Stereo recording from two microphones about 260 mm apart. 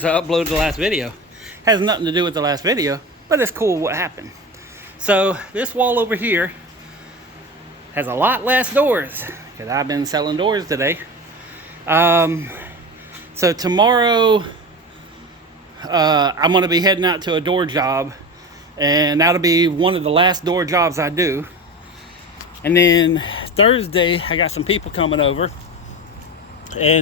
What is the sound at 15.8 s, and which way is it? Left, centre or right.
Speech, centre.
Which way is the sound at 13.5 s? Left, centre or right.
Centre.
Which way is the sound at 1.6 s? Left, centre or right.
Centre.